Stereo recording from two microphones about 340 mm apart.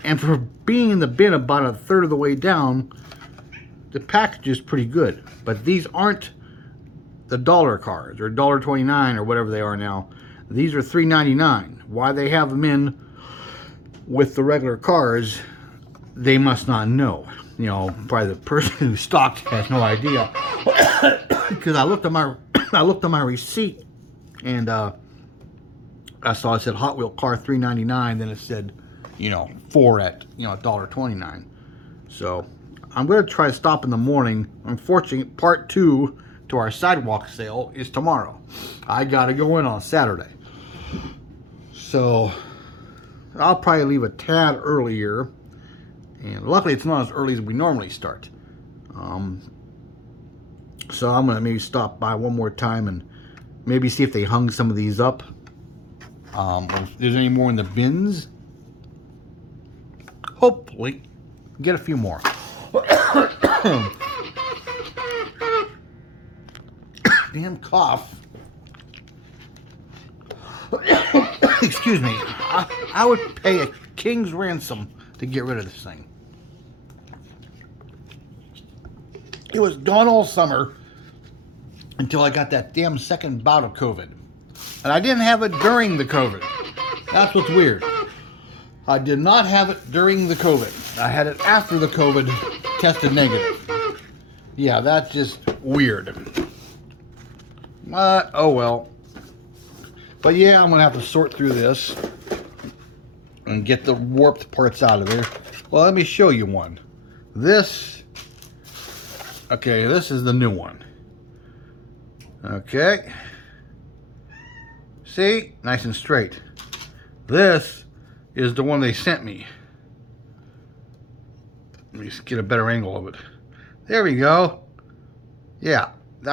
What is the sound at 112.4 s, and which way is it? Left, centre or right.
Speech, centre.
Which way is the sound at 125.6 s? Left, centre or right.
Centre.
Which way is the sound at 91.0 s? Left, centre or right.
Centre.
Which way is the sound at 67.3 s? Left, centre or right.
Centre.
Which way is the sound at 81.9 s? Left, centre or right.
Centre.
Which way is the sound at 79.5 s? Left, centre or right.
Centre.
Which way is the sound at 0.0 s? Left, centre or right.
Centre.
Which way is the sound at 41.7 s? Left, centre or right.
Centre.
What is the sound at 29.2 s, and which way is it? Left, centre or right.
Speech, centre.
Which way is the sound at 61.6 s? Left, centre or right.
Centre.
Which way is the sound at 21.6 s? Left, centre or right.
Centre.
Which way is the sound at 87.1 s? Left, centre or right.
Centre.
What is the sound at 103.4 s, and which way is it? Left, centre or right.
Speech, left.